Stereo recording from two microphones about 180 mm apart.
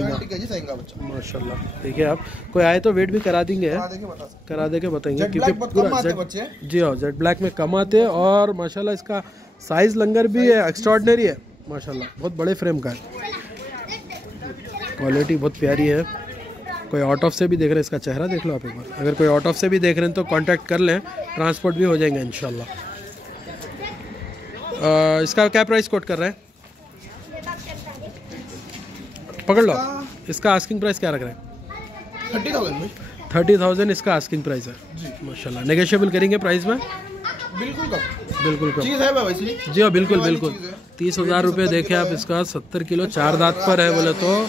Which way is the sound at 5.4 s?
20° right (ahead or behind).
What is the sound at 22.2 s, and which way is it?
Speech, 5° right (ahead or behind).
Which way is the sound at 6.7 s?
10° right (ahead or behind).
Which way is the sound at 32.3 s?
10° right (ahead or behind).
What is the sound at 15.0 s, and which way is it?
Speech, 5° right (ahead or behind).